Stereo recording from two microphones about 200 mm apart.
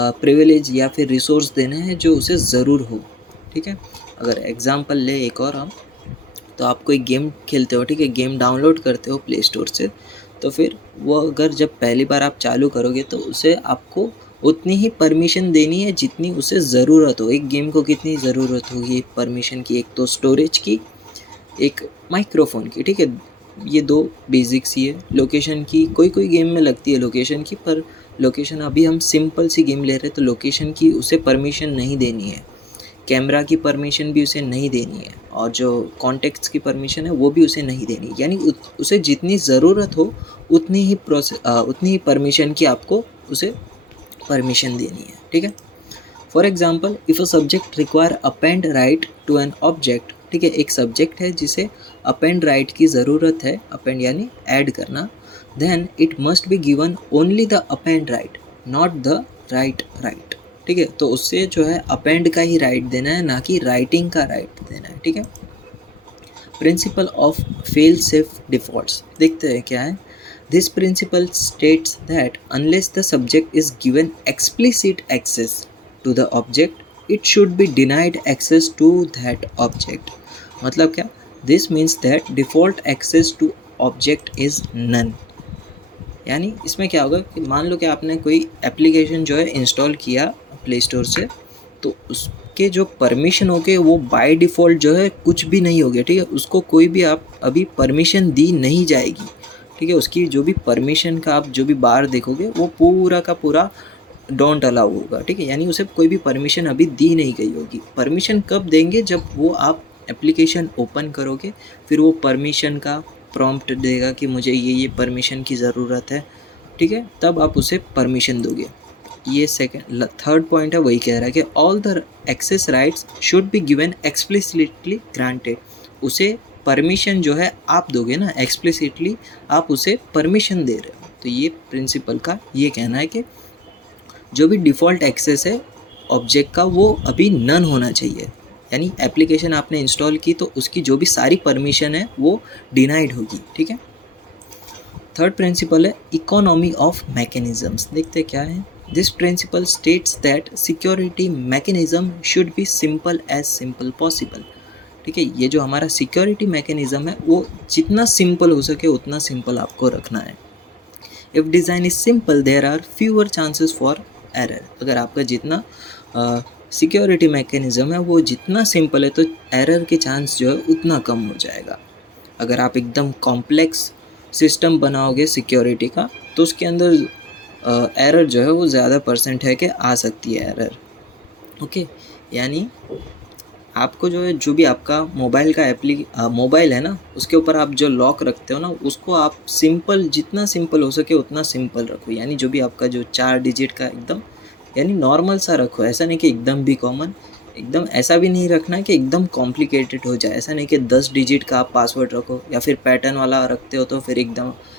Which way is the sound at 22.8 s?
55° left (ahead or behind).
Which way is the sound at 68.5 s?
55° left (ahead or behind).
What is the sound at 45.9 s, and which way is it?
Speech, 50° left (ahead or behind).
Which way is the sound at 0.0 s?
50° left (ahead or behind).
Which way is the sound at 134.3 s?
55° left (ahead or behind).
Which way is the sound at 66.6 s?
50° left (ahead or behind).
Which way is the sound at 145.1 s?
55° left (ahead or behind).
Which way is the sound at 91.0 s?
55° left (ahead or behind).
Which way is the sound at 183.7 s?
55° left (ahead or behind).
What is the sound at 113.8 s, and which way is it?
Speech, 55° left (ahead or behind).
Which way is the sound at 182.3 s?
55° left (ahead or behind).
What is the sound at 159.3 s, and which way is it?
Speech, 55° left (ahead or behind).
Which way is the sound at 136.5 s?
55° left (ahead or behind).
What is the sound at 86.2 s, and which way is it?
Speech, 55° left (ahead or behind).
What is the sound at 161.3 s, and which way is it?
Speech, 55° left (ahead or behind).